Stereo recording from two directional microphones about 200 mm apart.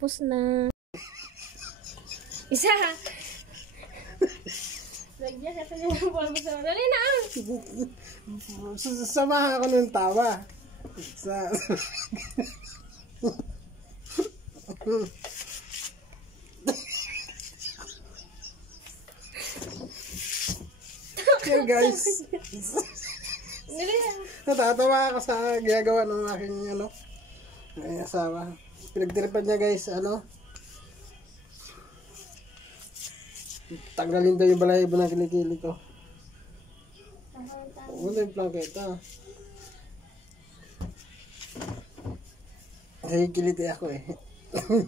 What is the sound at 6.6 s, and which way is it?
A woman's voice, 50° right (ahead or behind).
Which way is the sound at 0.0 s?
30° right (ahead or behind).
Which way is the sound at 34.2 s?
10° right (ahead or behind).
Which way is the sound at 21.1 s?
55° right (ahead or behind).